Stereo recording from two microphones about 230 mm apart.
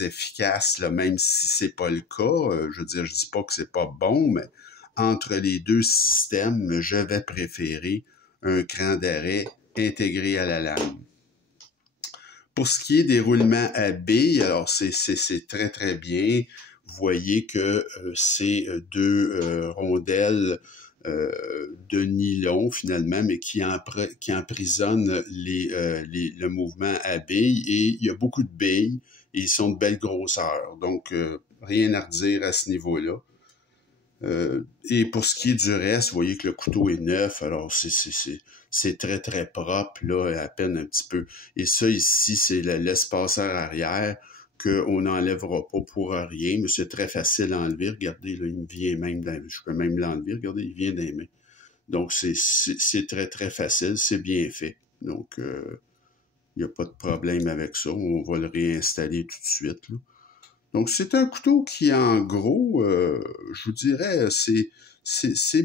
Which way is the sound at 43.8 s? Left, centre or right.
Left.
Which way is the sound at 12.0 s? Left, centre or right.
Left.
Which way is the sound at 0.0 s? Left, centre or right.
Left.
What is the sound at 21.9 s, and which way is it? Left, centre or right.
Speech, left.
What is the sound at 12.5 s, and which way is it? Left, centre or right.
Speech, left.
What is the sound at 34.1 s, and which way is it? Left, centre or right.
Speech, left.